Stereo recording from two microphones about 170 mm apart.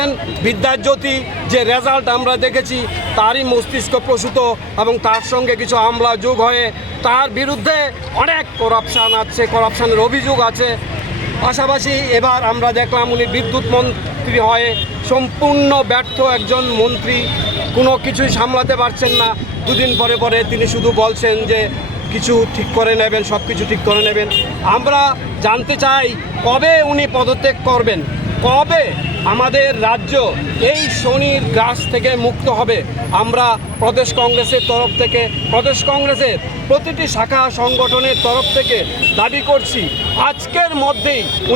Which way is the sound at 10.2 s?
35° right (ahead or behind).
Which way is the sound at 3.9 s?
15° right (ahead or behind).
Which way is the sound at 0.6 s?
40° right (ahead or behind).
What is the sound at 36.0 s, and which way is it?
Speech, 35° right (ahead or behind).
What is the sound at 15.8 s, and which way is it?
Speech, 30° right (ahead or behind).